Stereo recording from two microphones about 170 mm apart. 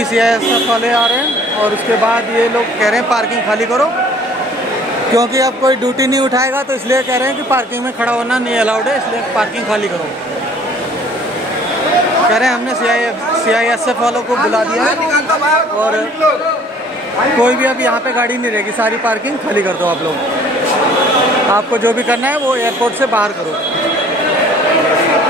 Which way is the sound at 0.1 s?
5° right (ahead or behind).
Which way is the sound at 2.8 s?
Centre (ahead or behind).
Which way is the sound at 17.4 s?
5° right (ahead or behind).